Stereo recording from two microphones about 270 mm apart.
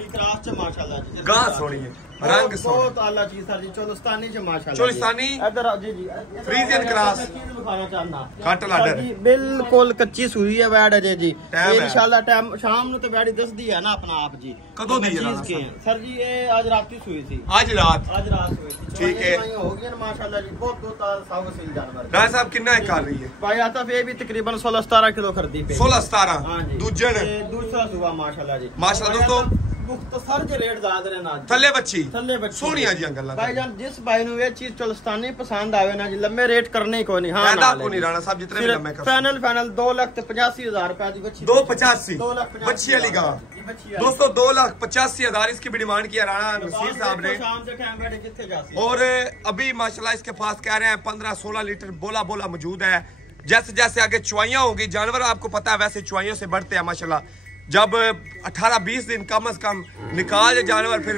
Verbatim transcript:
cross च माशाल्लाह जी गां सोनी है रंग बहुत आला चीज सर जी चोलिस्तानी च माशाल्लाह चोलिस्तानी इधर जी जी फ्रीजियन क्रास चीज दिखाना चाहना काट लाडर जी बिल्कुल कच्ची सूई है वैड है जी इंशाल्लाह टाइम शाम नु ते वैडी दसदी है ना अपना आप जी कदों दी है सर जी ये आज रात ही सूई थी आज रात आज रात सूई थी ठीक है हो गई माशाल्लाह जी बहुत दो तार सौ वसील जानवर राय साहब कितना है कर रही है भाई आता ये भी तकरीबन सोलह सत्रह किलो कर दी सोलह सत्रह हां जी दूजे ने दूसरा सुबह माशाल्लाह जी माशाल्लाह दोस्तों मुख्तसर के रेट ज्यादा ने ना थल्ले बच्ची थल्ले बच्ची सोनिया जी अंकल भाई जान जिस भाई नु ये चीज चोलिस्तानी पसंद आवे ना जी लंबे रेट करने को नहीं हां ना को नहीं राणा साहब जितने भी लंबे कर फाइनल फाइनल दो लाख पचासी हजार रुपए दी बच्ची दो पचासी दो लाख बच्ची वाली गां दोस्तों दो लाख पचासी हजार इसकी भी डिमांड किया राणा नसीर साहब ने शाम से टाइम बैठे कितने जासी और अभी माशाल्लाह इसके पास कह रहे हैं पंद्रह सोलह लीटर बोला बोला मौजूद है जैसे जैसे आगे चुवाइयां होगी जानवर आपको पता है वैसे चुवाइयों से बढ़ते हैं माशाल्लाह जब अठारह बीस दिन कम से कम निकाल जानवर फिर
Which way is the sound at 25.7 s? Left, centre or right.
Centre.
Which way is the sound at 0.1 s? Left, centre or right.
Left.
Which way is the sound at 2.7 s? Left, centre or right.
Left.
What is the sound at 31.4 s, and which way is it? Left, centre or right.
A man's voice, centre.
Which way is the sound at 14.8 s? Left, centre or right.
Centre.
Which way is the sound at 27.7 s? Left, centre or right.
Right.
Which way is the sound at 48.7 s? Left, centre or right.
Centre.